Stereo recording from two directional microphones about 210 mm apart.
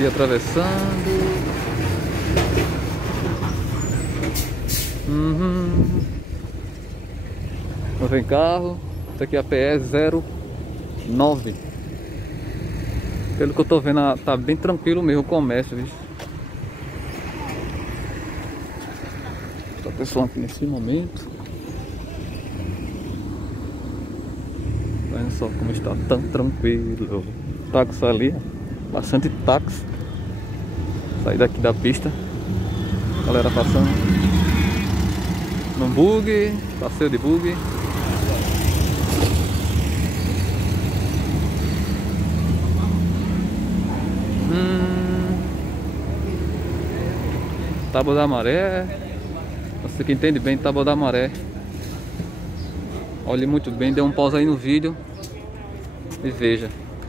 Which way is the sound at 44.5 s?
Centre (ahead or behind).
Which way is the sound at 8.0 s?
10° right (ahead or behind).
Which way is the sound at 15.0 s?
Centre (ahead or behind).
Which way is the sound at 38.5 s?
35° left (ahead or behind).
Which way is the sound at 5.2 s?
5° left (ahead or behind).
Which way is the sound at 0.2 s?
Centre (ahead or behind).